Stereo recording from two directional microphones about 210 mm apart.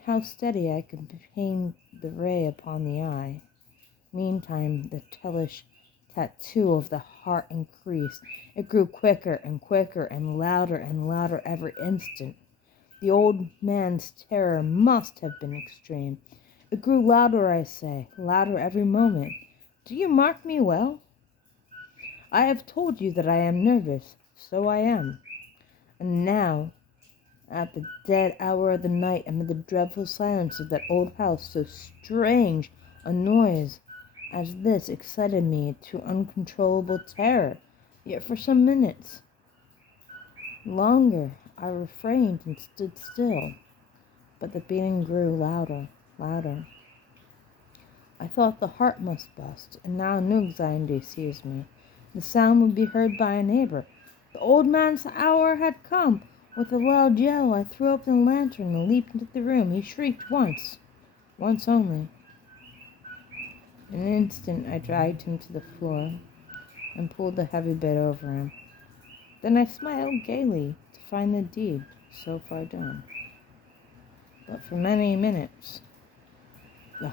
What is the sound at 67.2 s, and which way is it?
Speech, 45° left (ahead or behind).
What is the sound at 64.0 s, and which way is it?
Speech, 45° left (ahead or behind).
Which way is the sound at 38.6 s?
40° left (ahead or behind).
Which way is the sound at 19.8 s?
45° left (ahead or behind).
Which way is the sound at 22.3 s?
45° left (ahead or behind).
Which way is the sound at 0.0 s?
45° left (ahead or behind).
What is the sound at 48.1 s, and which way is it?
A woman's voice, 45° left (ahead or behind).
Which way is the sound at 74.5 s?
45° left (ahead or behind).